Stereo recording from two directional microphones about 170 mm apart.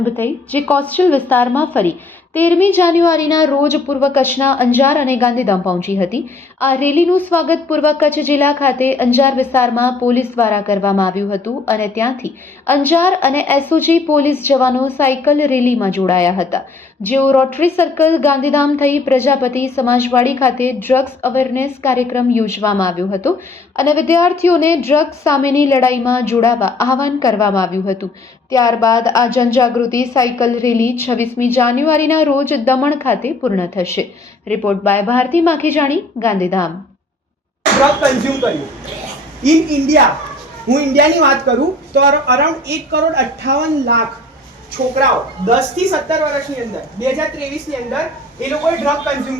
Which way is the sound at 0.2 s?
10° left (ahead or behind).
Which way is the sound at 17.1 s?
10° left (ahead or behind).